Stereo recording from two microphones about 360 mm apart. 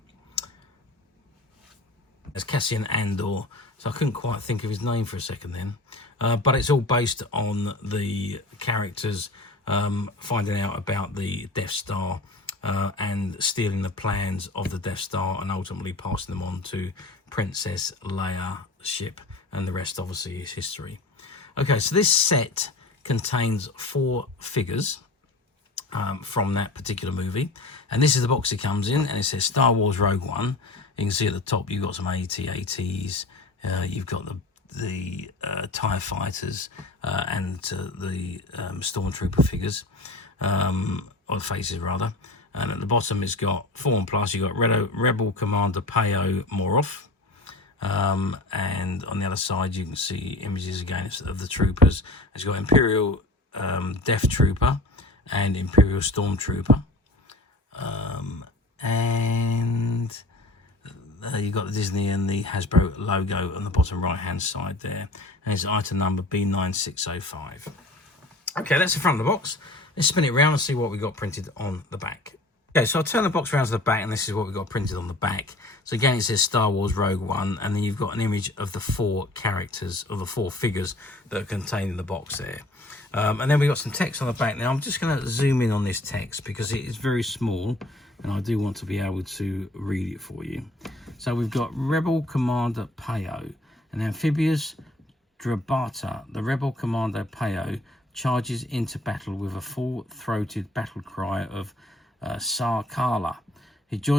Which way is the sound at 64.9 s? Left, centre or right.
Left.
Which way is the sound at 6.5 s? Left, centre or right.
Centre.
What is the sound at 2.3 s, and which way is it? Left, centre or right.
Speech, centre.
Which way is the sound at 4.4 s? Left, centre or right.
Centre.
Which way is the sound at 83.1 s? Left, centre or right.
Centre.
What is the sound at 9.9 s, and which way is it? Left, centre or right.
Speech, centre.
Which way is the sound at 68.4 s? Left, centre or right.
Centre.